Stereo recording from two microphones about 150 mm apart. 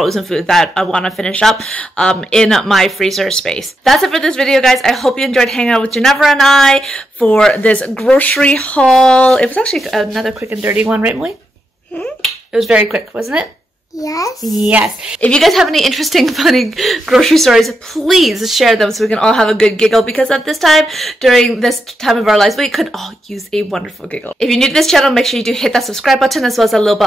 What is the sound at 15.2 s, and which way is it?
A woman's voice, 5° left (ahead or behind).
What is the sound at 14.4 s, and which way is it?
A woman's voice, centre (ahead or behind).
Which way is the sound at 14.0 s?
25° left (ahead or behind).